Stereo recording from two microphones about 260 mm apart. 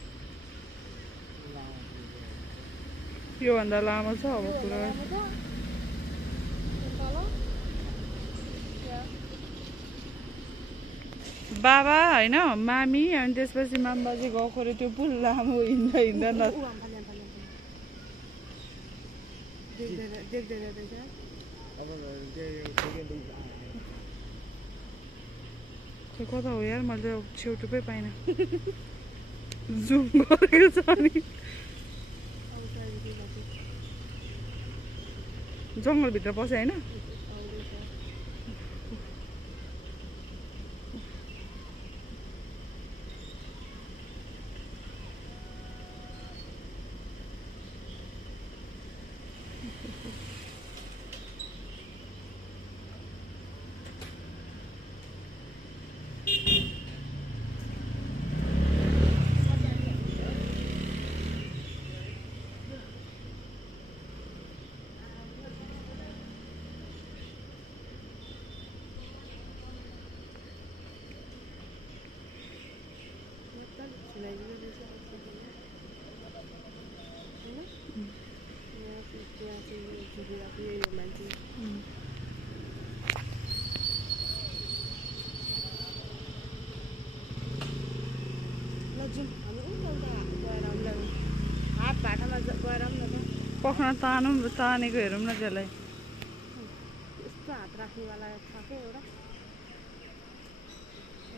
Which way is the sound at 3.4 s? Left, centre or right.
Centre.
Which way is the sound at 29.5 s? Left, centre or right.
Centre.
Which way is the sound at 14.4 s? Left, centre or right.
Right.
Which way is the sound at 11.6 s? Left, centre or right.
Centre.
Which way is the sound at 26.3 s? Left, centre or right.
Centre.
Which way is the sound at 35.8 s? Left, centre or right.
Centre.